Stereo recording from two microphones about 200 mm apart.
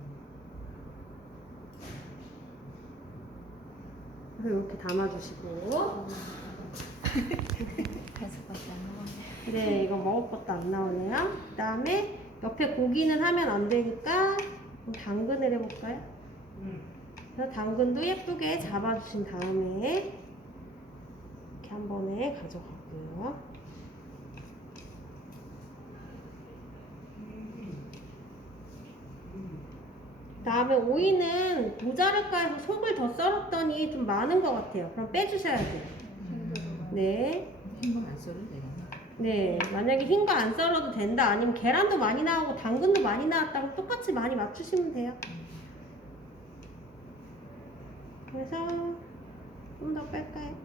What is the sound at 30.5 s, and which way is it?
A woman's voice, 40° left (ahead or behind).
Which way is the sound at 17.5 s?
40° left (ahead or behind).